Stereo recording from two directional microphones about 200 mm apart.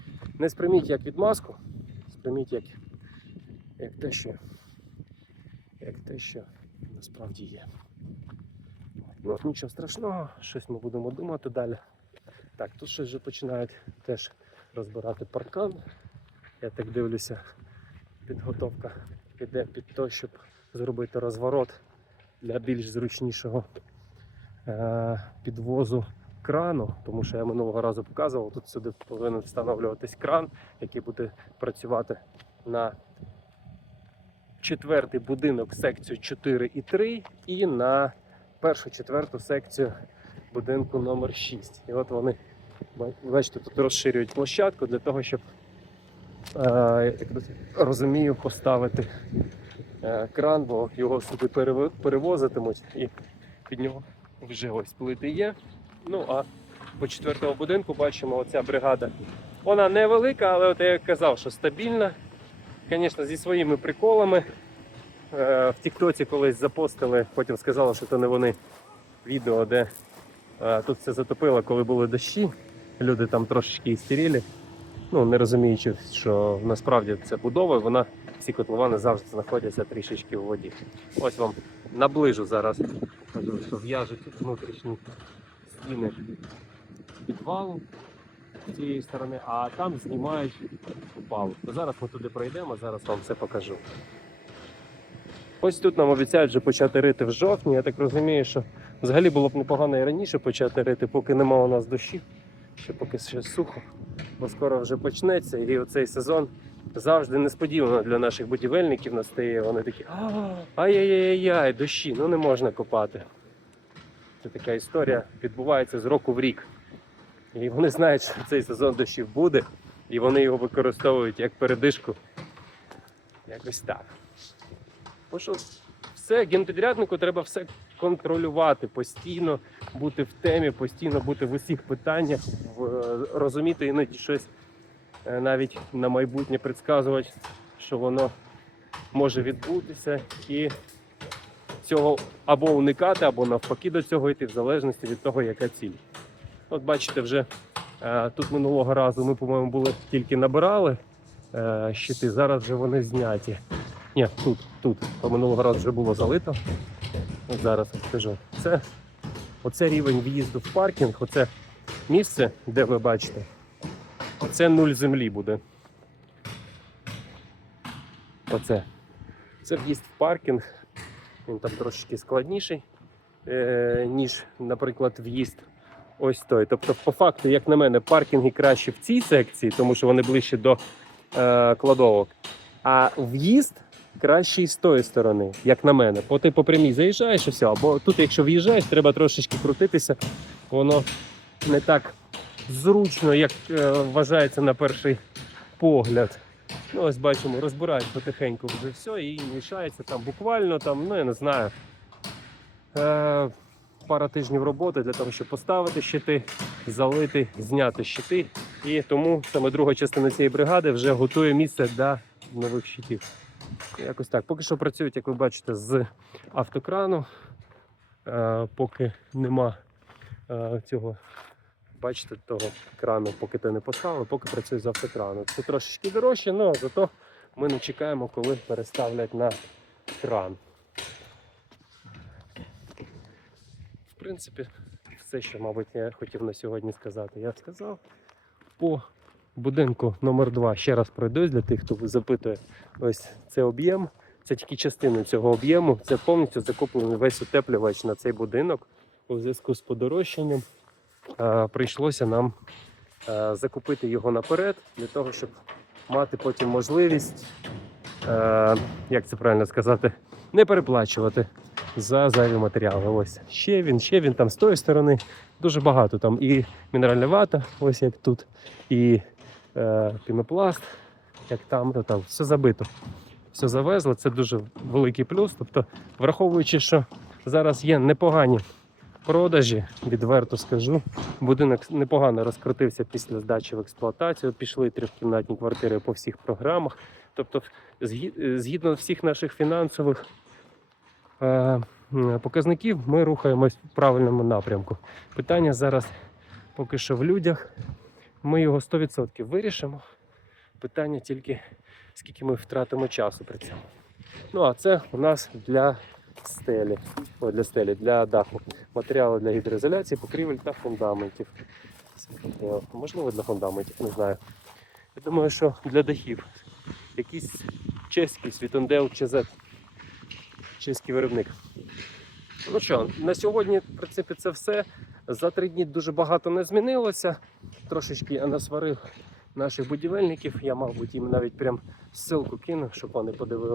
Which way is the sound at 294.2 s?
15° left (ahead or behind).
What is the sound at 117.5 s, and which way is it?
Speech, 10° right (ahead or behind).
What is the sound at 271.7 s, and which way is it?
Speech, 20° right (ahead or behind).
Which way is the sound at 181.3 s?
15° right (ahead or behind).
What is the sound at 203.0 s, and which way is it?
Speech, 15° right (ahead or behind).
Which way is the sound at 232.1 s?
35° left (ahead or behind).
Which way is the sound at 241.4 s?
10° right (ahead or behind).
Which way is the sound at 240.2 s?
20° right (ahead or behind).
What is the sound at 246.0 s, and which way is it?
Speech, 5° left (ahead or behind).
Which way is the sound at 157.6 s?
5° right (ahead or behind).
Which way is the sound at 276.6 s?
25° right (ahead or behind).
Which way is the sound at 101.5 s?
15° left (ahead or behind).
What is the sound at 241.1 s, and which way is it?
Speech, 5° left (ahead or behind).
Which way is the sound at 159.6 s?
15° right (ahead or behind).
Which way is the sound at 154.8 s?
20° right (ahead or behind).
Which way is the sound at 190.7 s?
30° right (ahead or behind).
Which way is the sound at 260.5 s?
Centre (ahead or behind).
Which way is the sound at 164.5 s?
Centre (ahead or behind).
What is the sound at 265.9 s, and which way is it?
Speech, 15° right (ahead or behind).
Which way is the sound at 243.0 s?
15° right (ahead or behind).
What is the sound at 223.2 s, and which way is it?
Speech, 30° right (ahead or behind).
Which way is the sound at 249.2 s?
30° right (ahead or behind).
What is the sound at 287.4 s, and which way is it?
Speech, 10° left (ahead or behind).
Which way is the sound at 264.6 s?
20° right (ahead or behind).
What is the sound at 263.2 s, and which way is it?
Speech, 15° right (ahead or behind).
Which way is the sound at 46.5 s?
10° right (ahead or behind).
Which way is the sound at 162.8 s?
15° right (ahead or behind).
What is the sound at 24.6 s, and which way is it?
Speech, 15° right (ahead or behind).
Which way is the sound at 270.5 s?
5° right (ahead or behind).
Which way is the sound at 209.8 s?
10° right (ahead or behind).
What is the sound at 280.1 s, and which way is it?
Speech, 15° right (ahead or behind).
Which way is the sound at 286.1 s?
15° right (ahead or behind).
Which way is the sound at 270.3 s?
10° left (ahead or behind).